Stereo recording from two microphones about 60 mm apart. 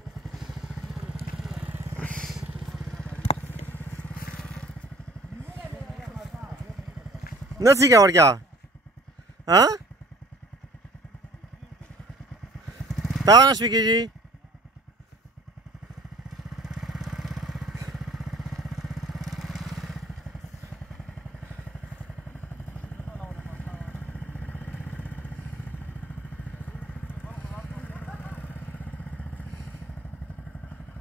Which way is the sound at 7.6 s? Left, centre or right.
Right.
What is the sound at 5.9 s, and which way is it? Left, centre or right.
Vehicle, centre.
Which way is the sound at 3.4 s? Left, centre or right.
Left.